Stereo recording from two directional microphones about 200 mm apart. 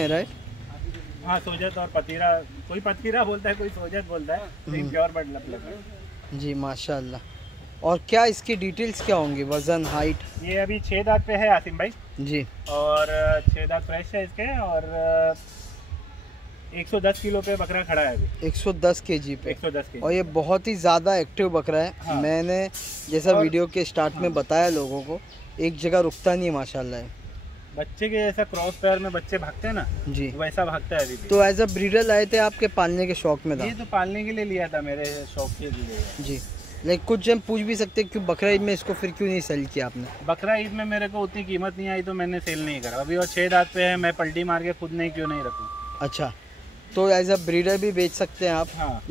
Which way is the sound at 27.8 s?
40° left (ahead or behind).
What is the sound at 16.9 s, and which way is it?
Speech, 45° left (ahead or behind).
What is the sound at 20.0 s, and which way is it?
Speech, 5° left (ahead or behind).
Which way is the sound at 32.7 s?
5° left (ahead or behind).